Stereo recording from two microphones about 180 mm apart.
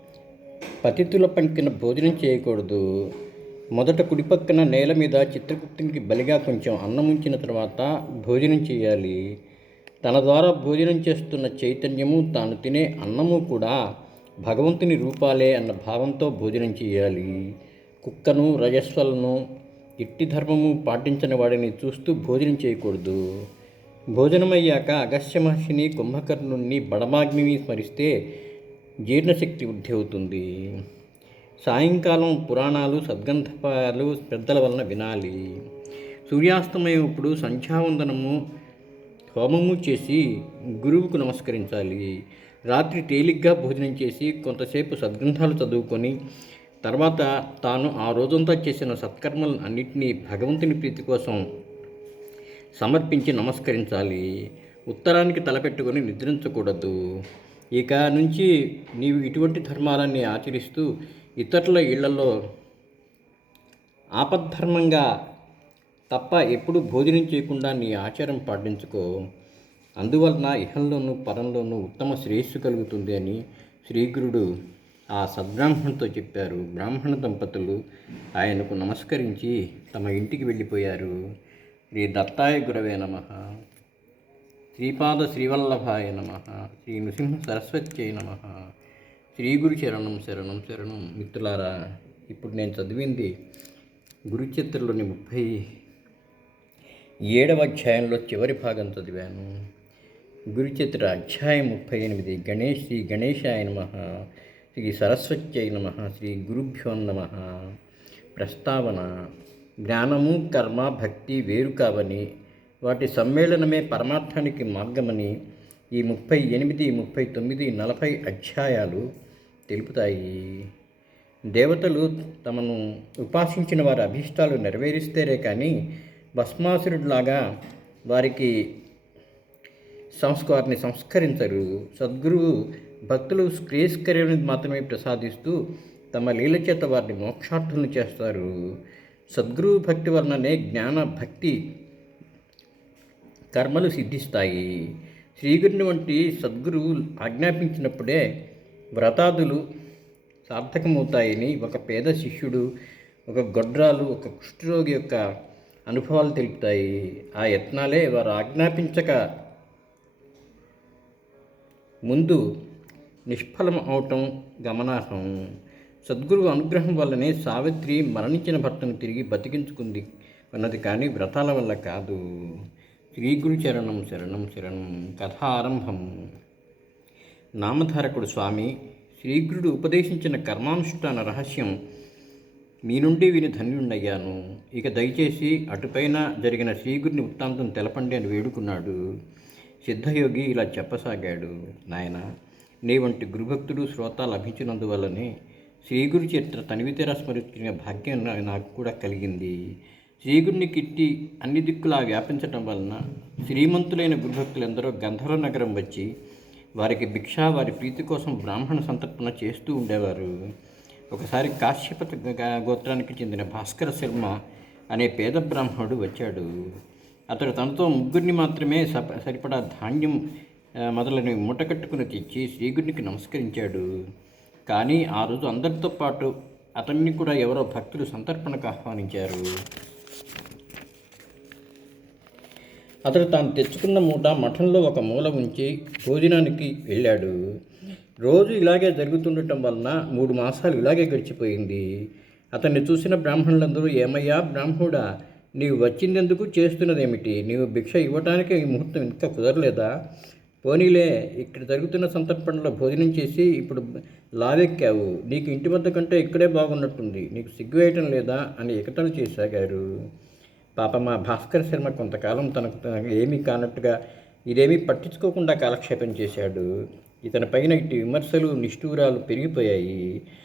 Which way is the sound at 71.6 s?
10° right (ahead or behind).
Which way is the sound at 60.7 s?
Centre (ahead or behind).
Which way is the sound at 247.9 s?
5° right (ahead or behind).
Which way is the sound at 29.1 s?
5° right (ahead or behind).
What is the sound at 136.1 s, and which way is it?
A man's voice, 5° right (ahead or behind).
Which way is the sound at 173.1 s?
5° right (ahead or behind).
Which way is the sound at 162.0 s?
5° right (ahead or behind).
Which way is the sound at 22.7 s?
5° left (ahead or behind).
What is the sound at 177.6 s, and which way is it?
A man's voice, 5° right (ahead or behind).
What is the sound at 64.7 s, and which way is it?
Speech, 15° right (ahead or behind).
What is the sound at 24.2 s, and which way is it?
Speech, centre (ahead or behind).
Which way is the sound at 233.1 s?
Centre (ahead or behind).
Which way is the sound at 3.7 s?
Centre (ahead or behind).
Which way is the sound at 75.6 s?
5° right (ahead or behind).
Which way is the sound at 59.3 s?
10° right (ahead or behind).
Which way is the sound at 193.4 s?
5° right (ahead or behind).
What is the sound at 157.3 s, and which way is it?
A man's voice, 5° right (ahead or behind).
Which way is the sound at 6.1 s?
10° left (ahead or behind).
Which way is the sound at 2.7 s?
20° right (ahead or behind).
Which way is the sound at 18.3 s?
Centre (ahead or behind).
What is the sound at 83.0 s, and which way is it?
Speech, 10° right (ahead or behind).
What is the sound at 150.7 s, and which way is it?
A man's voice, 5° right (ahead or behind).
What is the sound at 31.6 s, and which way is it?
Speech, centre (ahead or behind).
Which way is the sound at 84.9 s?
10° right (ahead or behind).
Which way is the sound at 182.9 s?
Centre (ahead or behind).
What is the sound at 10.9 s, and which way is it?
A man's voice, 10° left (ahead or behind).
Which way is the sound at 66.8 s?
5° right (ahead or behind).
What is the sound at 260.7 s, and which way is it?
A man's voice, centre (ahead or behind).